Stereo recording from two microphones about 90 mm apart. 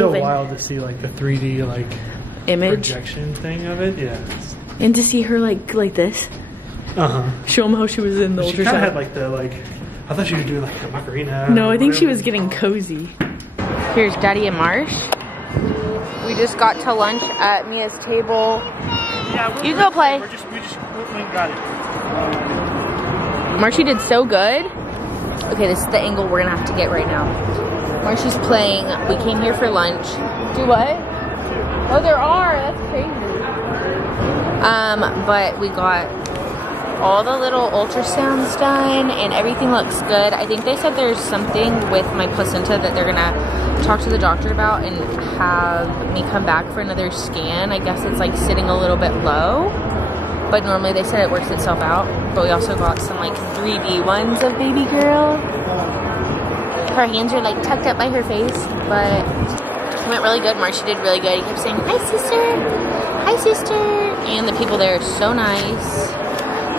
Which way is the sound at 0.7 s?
20° right (ahead or behind).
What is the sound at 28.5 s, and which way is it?
Speech, 10° right (ahead or behind).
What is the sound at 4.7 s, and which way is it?
A woman's voice, 20° left (ahead or behind).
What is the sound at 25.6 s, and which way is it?
Speech, 60° left (ahead or behind).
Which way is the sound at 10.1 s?
15° right (ahead or behind).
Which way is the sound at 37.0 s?
15° right (ahead or behind).